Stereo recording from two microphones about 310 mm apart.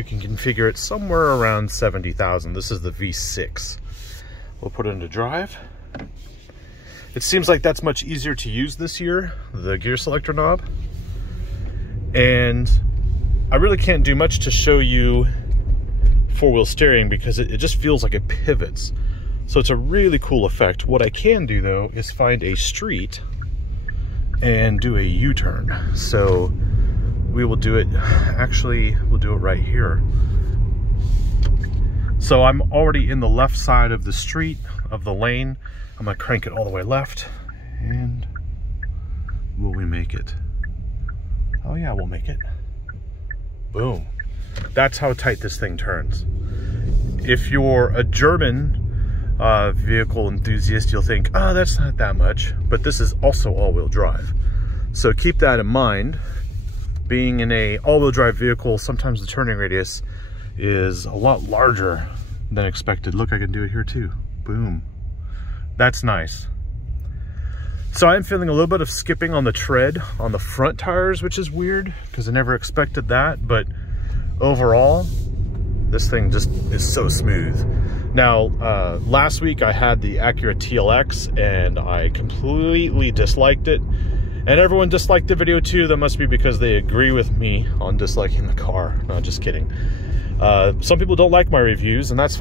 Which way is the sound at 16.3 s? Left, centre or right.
Left.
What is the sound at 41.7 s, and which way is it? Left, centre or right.
Speech, centre.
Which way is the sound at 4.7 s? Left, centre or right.
Centre.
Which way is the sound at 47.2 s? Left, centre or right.
Centre.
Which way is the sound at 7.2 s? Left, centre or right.
Centre.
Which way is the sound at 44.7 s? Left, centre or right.
Centre.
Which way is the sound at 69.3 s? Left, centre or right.
Centre.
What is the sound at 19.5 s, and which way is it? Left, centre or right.
Speech, left.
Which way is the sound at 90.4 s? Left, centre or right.
Centre.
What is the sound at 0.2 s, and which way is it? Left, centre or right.
Speech, centre.